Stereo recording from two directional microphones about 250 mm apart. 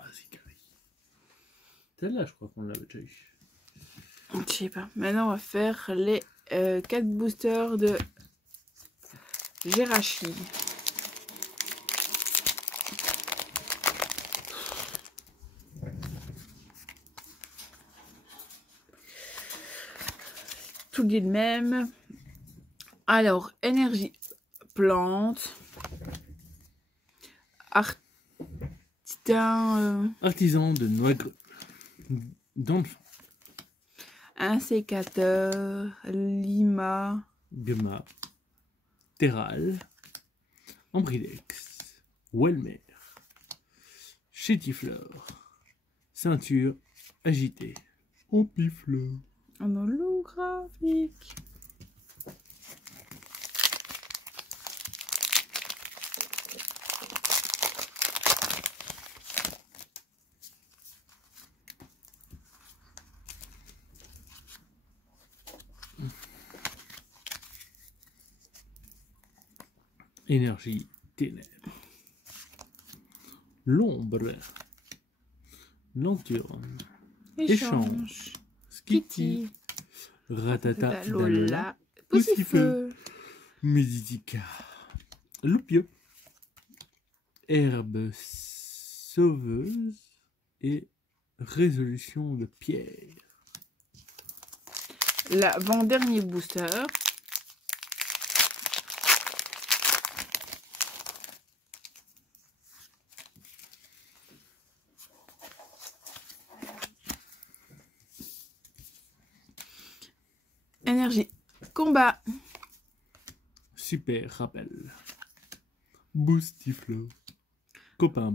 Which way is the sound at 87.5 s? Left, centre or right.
Left.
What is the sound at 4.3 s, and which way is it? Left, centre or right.
Speech, centre.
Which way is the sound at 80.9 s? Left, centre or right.
Centre.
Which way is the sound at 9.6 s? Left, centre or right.
Centre.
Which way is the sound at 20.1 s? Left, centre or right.
Centre.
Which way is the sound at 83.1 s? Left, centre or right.
Left.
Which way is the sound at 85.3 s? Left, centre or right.
Left.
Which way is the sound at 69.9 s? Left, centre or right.
Left.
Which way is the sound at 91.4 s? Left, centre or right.
Left.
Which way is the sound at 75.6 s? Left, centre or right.
Left.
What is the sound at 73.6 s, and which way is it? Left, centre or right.
Speech, left.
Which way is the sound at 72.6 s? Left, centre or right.
Centre.